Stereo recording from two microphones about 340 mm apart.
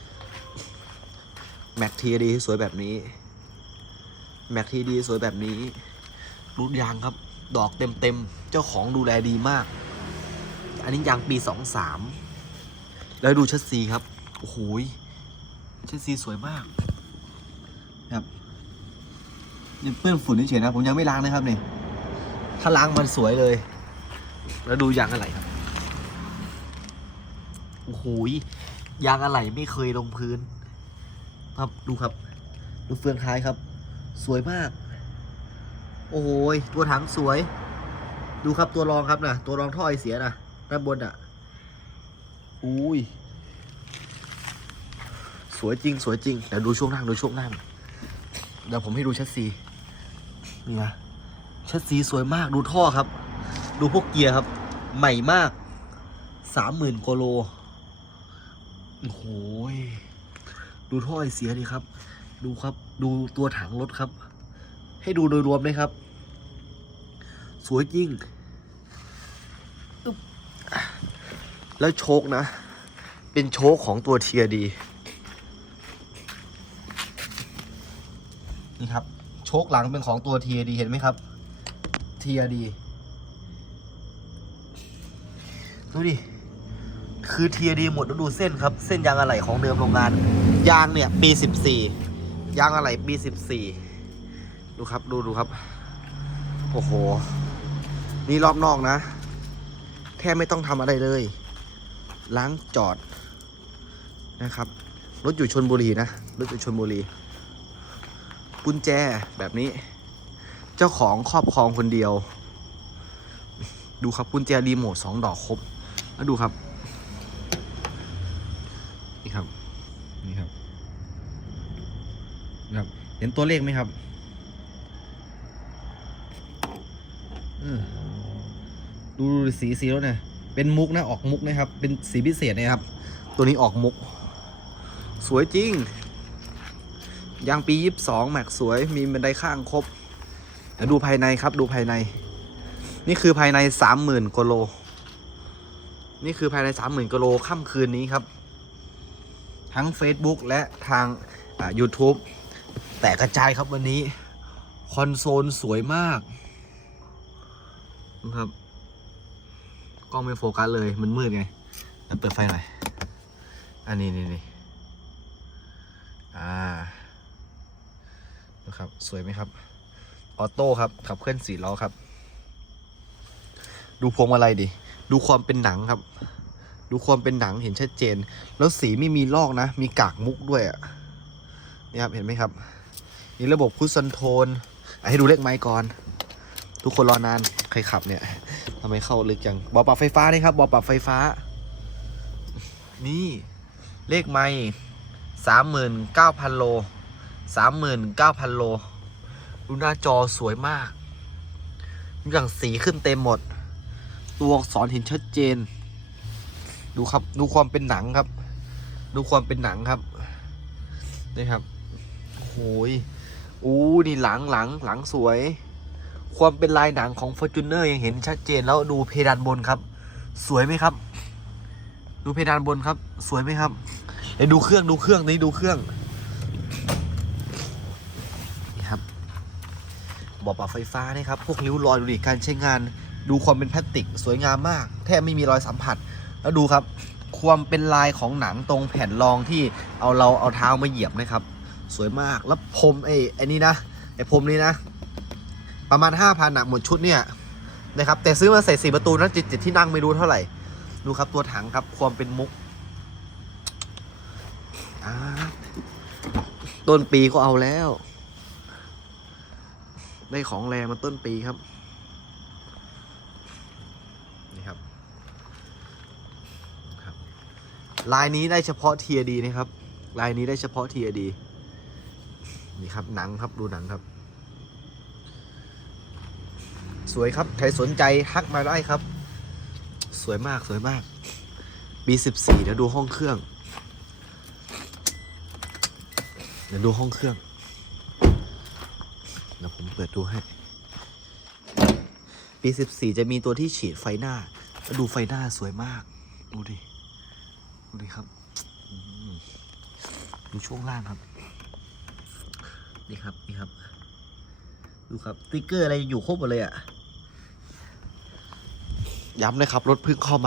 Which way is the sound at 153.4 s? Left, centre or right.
Centre.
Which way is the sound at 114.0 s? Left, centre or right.
Centre.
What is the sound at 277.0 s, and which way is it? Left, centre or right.
Speech, centre.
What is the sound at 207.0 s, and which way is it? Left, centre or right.
Speech, right.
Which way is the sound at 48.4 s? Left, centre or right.
Centre.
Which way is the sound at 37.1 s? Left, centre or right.
Centre.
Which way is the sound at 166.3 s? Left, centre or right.
Centre.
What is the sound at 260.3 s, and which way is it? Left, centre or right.
Speech, centre.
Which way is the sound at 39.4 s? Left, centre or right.
Centre.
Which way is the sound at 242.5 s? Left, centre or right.
Right.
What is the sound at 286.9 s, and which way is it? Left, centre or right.
Speech, right.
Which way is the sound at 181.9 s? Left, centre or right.
Centre.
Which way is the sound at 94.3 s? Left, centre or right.
Centre.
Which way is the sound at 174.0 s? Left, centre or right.
Centre.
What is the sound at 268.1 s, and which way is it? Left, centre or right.
A man's voice, centre.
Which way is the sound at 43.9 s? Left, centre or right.
Centre.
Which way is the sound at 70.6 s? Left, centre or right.
Centre.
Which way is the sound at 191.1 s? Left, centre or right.
Right.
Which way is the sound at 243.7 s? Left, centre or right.
Right.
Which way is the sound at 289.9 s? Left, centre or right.
Centre.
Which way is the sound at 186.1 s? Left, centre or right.
Centre.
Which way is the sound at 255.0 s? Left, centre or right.
Centre.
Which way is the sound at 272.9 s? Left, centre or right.
Centre.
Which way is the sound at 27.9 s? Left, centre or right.
Centre.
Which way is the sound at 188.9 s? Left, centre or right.
Right.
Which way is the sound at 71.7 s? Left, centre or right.
Centre.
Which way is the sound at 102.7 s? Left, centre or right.
Centre.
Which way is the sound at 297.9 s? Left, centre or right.
Centre.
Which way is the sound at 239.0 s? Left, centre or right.
Centre.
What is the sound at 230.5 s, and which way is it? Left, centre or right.
A man's voice, centre.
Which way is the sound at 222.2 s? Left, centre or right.
Centre.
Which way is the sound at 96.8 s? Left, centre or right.
Centre.